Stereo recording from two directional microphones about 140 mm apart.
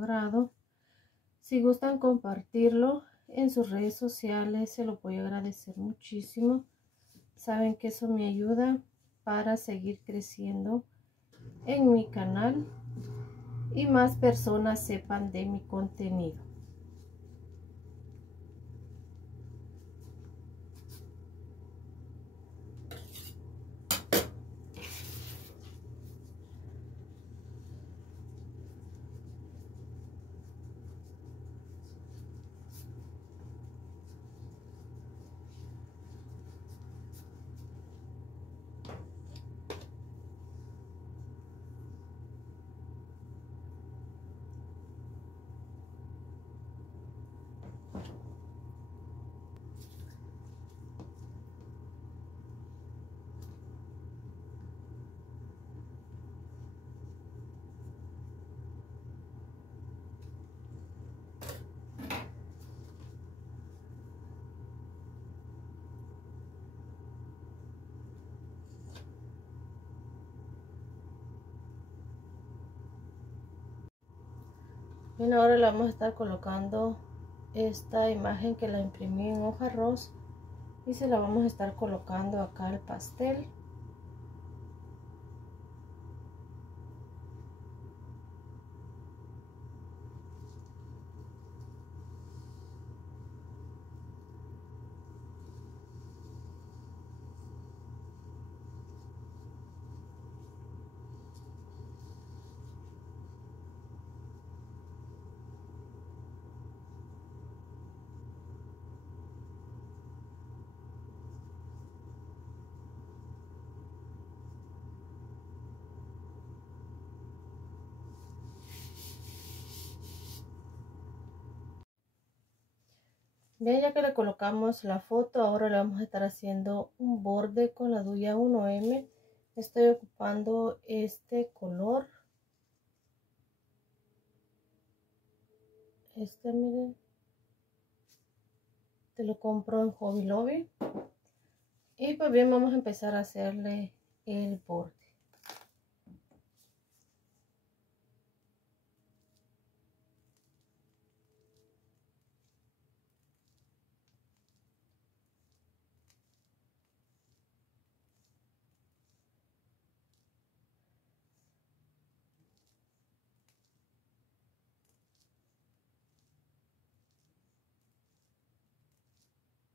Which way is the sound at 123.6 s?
15° right (ahead or behind).